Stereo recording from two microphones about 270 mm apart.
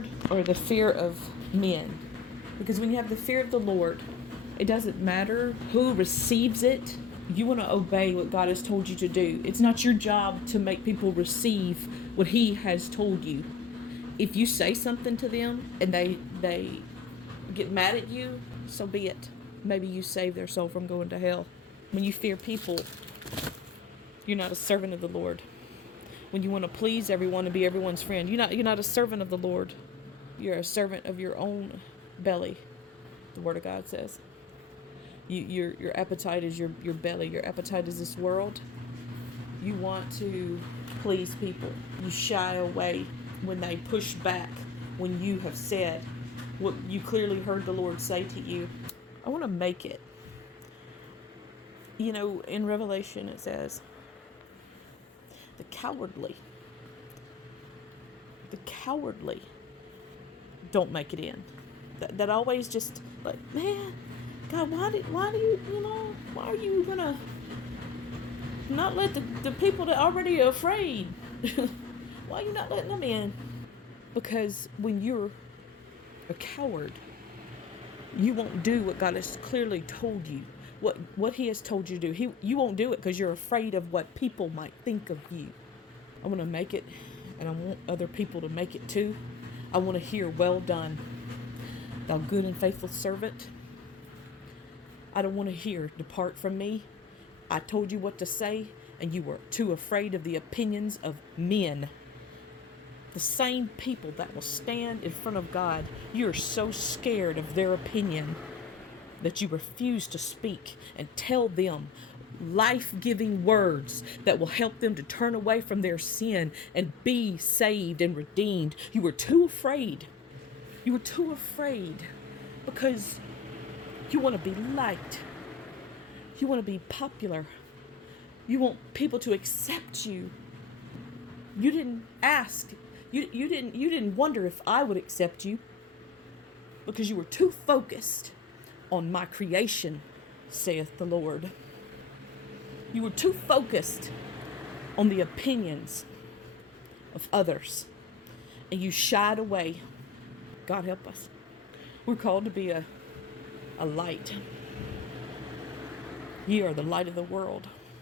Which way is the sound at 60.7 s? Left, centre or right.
Left.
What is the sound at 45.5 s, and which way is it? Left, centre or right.
Speech, left.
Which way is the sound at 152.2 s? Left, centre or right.
Left.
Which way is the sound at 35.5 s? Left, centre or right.
Left.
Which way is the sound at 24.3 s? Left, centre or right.
Left.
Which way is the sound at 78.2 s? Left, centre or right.
Left.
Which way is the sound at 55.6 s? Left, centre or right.
Left.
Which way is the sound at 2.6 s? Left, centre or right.
Left.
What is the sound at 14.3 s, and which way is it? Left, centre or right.
A woman's voice, left.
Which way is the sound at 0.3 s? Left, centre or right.
Left.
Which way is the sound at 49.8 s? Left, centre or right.
Left.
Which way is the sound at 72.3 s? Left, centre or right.
Left.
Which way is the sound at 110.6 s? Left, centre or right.
Left.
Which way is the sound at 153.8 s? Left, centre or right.
Left.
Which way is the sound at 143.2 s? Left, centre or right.
Left.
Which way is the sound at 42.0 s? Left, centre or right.
Left.